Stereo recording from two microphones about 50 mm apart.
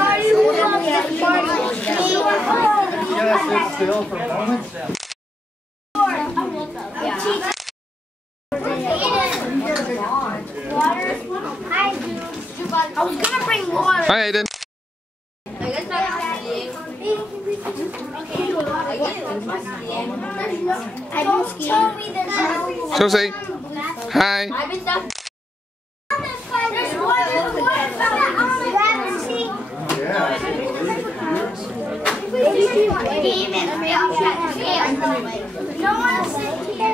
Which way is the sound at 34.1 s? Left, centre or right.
Centre.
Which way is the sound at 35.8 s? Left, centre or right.
Centre.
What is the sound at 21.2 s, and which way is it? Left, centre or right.
A child's voice, left.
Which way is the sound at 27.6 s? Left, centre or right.
Left.